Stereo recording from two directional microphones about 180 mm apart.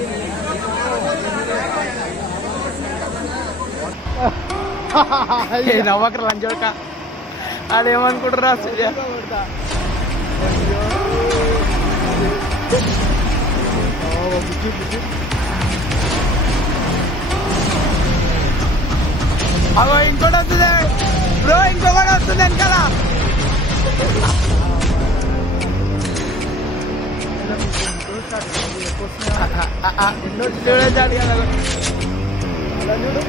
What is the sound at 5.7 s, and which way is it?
Speech, 20° left (ahead or behind).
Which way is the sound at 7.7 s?
20° left (ahead or behind).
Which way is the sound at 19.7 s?
20° left (ahead or behind).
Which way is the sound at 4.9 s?
5° right (ahead or behind).